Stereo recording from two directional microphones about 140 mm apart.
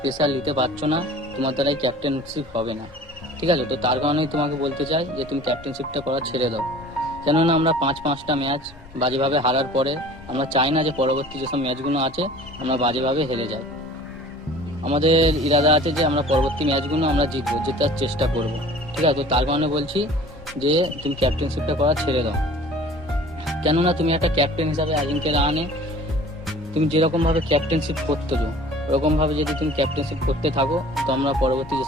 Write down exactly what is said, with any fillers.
Pressure নিতে পারছো না, তোমার দ্বারাই ক্যাপ্টেনশিপ হবে না, ঠিক আছে? তো তার কারণেই তোমাকে বলতে চাই যে তুমি ক্যাপ্টেনশিপটা করা ছেড়ে দাও। কেননা আমরা পাঁচ পাঁচটা ম্যাচ বাজেভাবে হারার পরে আমরা চাই না যে পরবর্তী যেসব ম্যাচগুলো আছে আমরা বাজেভাবে হেরে যাই। আমাদের ইরাদা আছে যে আমরা পরবর্তী ম্যাচগুলো আমরা জিতবো, জেতার চেষ্টা করব, ঠিক আছে? তো তার কারণে বলছি যে তুমি ক্যাপ্টেনশিপটা করা ছেড়ে দাও। কেননা তুমি একটা ক্যাপ্টেন হিসাবে আজিঙ্কে রাহানে তুমি যেরকমভাবে ক্যাপ্টেনশিপ করতেছো ওরকমভাবে যদি তুমি ক্যাপ্টেনশিপ করতে থাকো তো আমরা পরবর্তী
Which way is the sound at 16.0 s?
40° right (ahead or behind).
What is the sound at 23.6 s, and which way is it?
Speech, 45° right (ahead or behind).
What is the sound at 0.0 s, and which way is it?
Speech, 35° right (ahead or behind).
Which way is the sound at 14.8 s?
45° right (ahead or behind).